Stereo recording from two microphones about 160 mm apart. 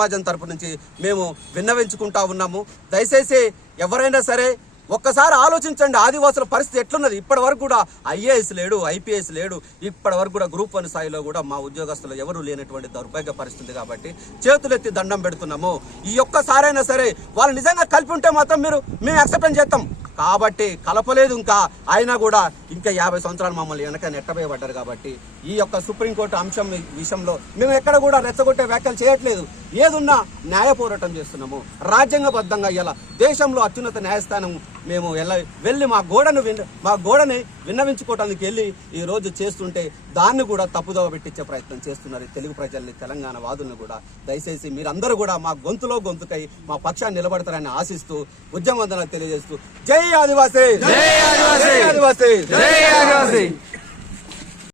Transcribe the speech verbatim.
సమాజం తరపు నుంచి మేము విన్నవించుకుంటా ఉన్నాము. దయచేసి ఎవరైనా సరే ఒక్కసారి ఆలోచించండి, ఆదివాసుల పరిస్థితి ఎట్లున్నది. ఇప్పటి వరకు కూడా ఐఏఎస్ లేడు, ఐపీఎస్ లేడు, ఇప్పటి వరకు కూడా గ్రూప్ వన్ స్థాయిలో కూడా మా ఉద్యోగస్తులు ఎవరు లేనటువంటి దౌర్భాగ్య పరిస్థితి. కాబట్టి చేతులెత్తి దండం పెడుతున్నాము. ఈ ఒక్కసారైనా సరే వాళ్ళు నిజంగా కలిపి ఉంటే మాత్రం మీరు మేము యాక్సెప్టెన్స్ చేస్తాం. కాబట్టి కలపలేదు ఇంకా, అయినా కూడా ఇంకా యాభై సంవత్సరాలు మమ్మల్ని వెనక నెట్టబోయబడ్డారు. కాబట్టి ఈ యొక్క సుప్రీంకోర్టు అంశం విషయంలో మేము ఎక్కడ కూడా రెచ్చగొట్టే వ్యాఖ్యలు చేయట్లేదు. ఏదున్నా న్యాయ పోరాటం చేస్తున్నాము రాజ్యాంగబద్ధంగా. ఇలా దేశంలో అత్యున్నత న్యాయస్థానం మేము ఎలా వెళ్ళి మా గోడను మా గోడని విన్నవించుకోవడానికి వెళ్ళి ఈ రోజు చేస్తుంటే దాన్ని కూడా తప్పుదోవ పెట్టించే ప్రయత్నం చేస్తున్నారు తెలుగు ప్రజల్ని, తెలంగాణ వాదులను కూడా. దయచేసి మీరందరూ కూడా మా గొంతులో గొంతుకై మా పక్షాన్ని నిలబడతారని ఆశిస్తూ ఉద్యమవందనాలు తెలియజేస్తూ జై ఆదివాసీ, జై ఆదివాసీ, జై ఆదివాసీ, జై ఆదివాసీ.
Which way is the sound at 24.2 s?
30° right (ahead or behind).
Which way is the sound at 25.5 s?
10° right (ahead or behind).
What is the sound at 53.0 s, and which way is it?
Speech, centre (ahead or behind).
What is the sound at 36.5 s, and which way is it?
A man's voice, 15° right (ahead or behind).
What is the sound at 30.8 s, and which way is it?
Speech, 30° right (ahead or behind).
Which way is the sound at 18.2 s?
5° left (ahead or behind).